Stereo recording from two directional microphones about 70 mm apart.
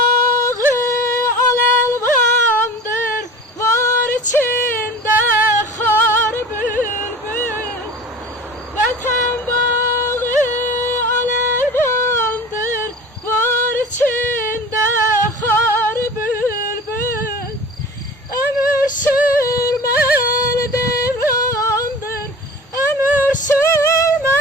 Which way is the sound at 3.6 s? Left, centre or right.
Left.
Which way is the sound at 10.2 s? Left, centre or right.
Left.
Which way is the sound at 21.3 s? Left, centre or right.
Left.